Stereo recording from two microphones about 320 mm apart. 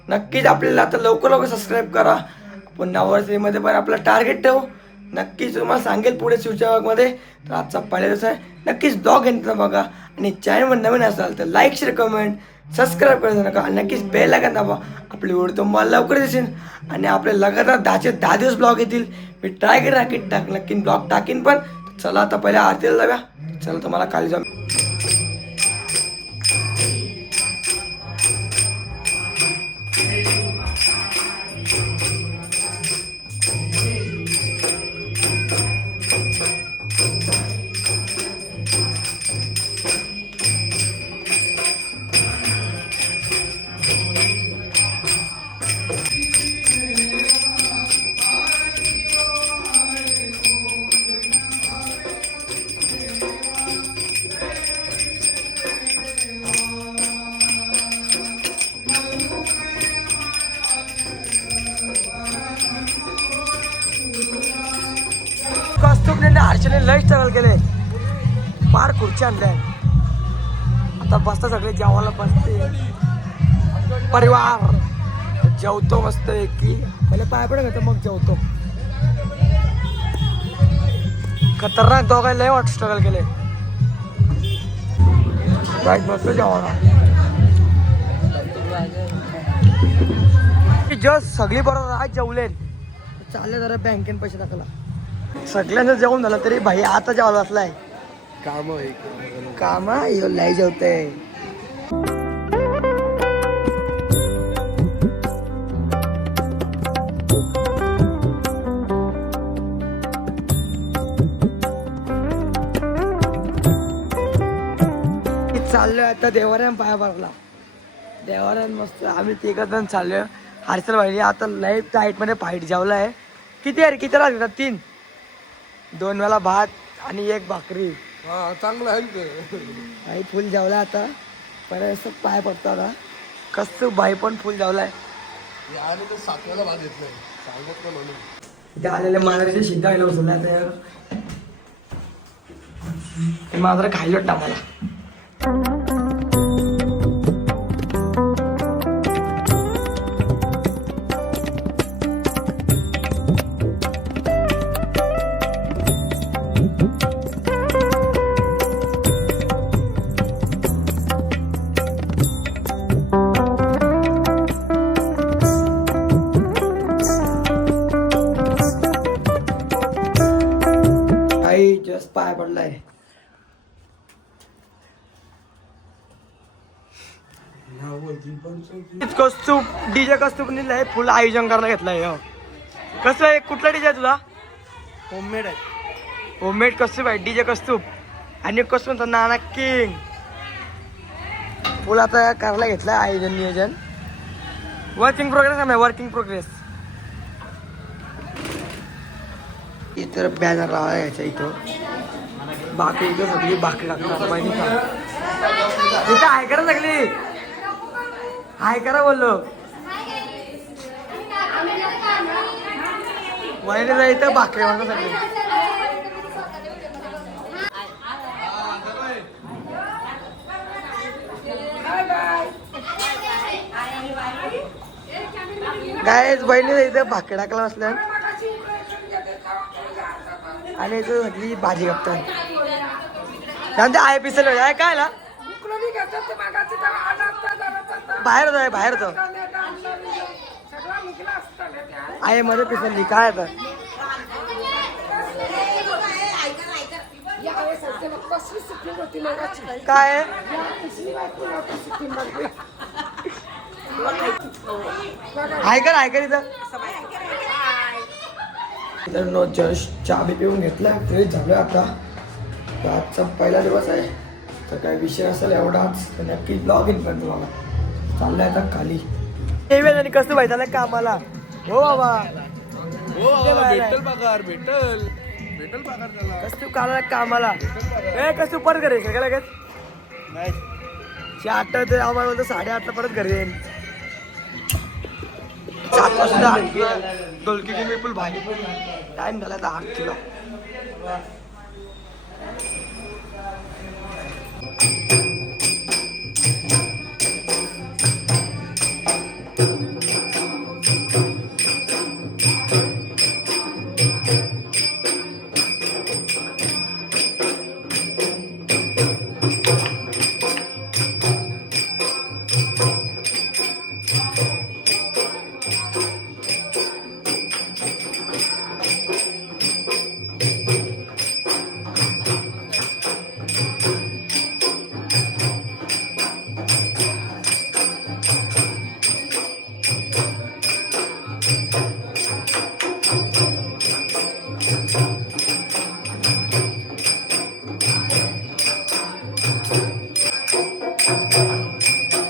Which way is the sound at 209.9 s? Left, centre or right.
Centre.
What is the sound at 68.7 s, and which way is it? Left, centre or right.
Speech, centre.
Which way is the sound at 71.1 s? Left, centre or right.
Centre.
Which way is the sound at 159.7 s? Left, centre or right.
Centre.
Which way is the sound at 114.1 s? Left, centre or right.
Centre.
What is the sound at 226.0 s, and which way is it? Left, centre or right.
A man's voice, centre.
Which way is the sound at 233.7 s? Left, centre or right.
Centre.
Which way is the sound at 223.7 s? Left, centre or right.
Centre.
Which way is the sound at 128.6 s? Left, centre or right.
Centre.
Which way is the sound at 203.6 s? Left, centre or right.
Centre.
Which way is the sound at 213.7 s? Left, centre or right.
Centre.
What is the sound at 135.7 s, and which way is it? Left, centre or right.
Speech, left.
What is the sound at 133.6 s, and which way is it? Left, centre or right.
Speech, centre.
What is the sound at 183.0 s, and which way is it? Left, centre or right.
Speech, centre.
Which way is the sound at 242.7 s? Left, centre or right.
Centre.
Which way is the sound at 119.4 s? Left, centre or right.
Centre.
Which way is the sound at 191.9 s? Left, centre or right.
Centre.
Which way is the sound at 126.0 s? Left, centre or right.
Centre.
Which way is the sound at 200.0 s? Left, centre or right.
Centre.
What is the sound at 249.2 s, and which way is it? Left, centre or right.
A woman's voice, centre.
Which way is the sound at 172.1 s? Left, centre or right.
Centre.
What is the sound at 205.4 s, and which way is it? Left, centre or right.
Children playing, centre.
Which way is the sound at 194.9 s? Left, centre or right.
Centre.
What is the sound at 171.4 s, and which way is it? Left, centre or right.
Music, left.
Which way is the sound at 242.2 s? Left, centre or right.
Left.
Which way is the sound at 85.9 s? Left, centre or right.
Centre.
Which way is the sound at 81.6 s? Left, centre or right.
Centre.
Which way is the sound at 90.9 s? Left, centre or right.
Centre.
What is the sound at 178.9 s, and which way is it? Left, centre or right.
A man's voice, centre.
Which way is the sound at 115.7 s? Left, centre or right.
Left.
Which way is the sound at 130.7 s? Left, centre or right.
Left.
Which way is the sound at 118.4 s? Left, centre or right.
Left.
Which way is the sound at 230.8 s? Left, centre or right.
Centre.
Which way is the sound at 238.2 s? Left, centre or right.
Centre.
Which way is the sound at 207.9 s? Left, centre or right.
Centre.